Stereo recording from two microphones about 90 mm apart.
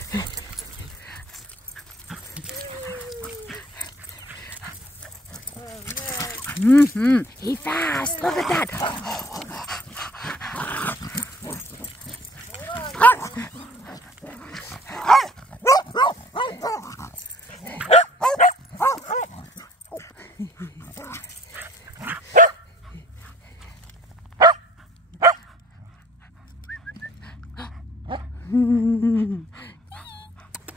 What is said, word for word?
Mm-hmm. He fast. Look at that.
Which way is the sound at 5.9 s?
30° left (ahead or behind).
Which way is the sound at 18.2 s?
10° left (ahead or behind).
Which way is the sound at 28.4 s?
25° left (ahead or behind).